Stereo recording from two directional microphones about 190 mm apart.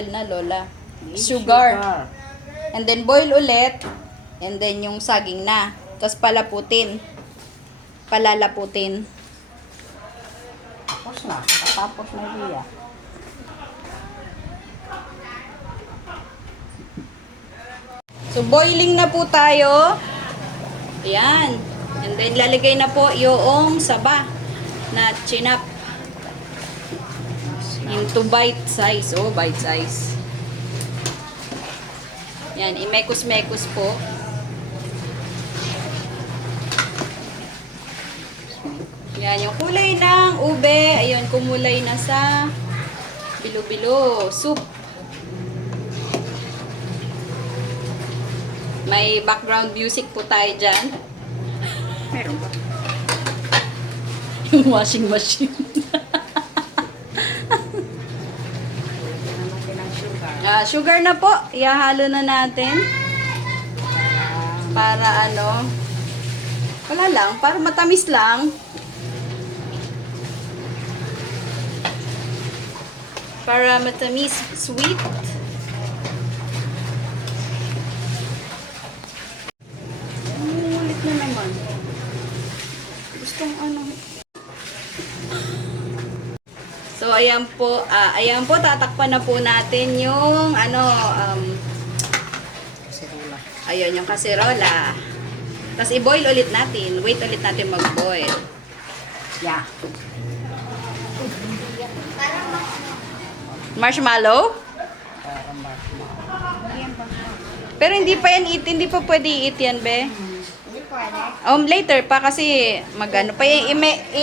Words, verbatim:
na lola. Sugar. Sugar. And then boil ulit. And then yung saging na. Tapos palaputin. Palalaputin. Tapos na. Tapos na liya. So boiling na po tayo. Ayan. And then lalagay na po yung saba na chinap. Into bite size. Oh, bite size. Yan, imekos-mekos po. Yan, yung kulay ng ube. Ayun, kumulay na sa bilo-bilo. Soup. May background music po tayo dyan. Meron ba? Yung washing machine. Uh, sugar na po. Ihahalo na natin. Para ano. Wala lang. Para matamis lang. Para matamis. Sweet. Ulit na naman. Gustong ano. So, ayan po, uh, ayan po, tatakpan na po natin yung, ano, um, kaserola. Ayan, yung kaserola. Tapos, i-boil ulit natin. Wait ulit natin mag-boil. Yeah. Marshmallow? Pero hindi pa yan eat, hindi pa pwede i-eat yan, be? Hindi pwede. Um, later pa kasi, mag-ano pa, i-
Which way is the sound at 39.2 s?
30° right (ahead or behind).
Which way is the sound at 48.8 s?
25° right (ahead or behind).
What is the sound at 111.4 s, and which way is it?
A woman's voice, 5° left (ahead or behind).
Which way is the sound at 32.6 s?
30° right (ahead or behind).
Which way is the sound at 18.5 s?
30° left (ahead or behind).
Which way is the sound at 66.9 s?
20° right (ahead or behind).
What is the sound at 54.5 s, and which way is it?
Speech, 25° right (ahead or behind).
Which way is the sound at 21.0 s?
35° right (ahead or behind).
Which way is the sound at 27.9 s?
30° right (ahead or behind).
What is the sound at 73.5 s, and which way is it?
A woman's voice, 35° right (ahead or behind).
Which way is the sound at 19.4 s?
5° left (ahead or behind).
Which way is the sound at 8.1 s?
30° left (ahead or behind).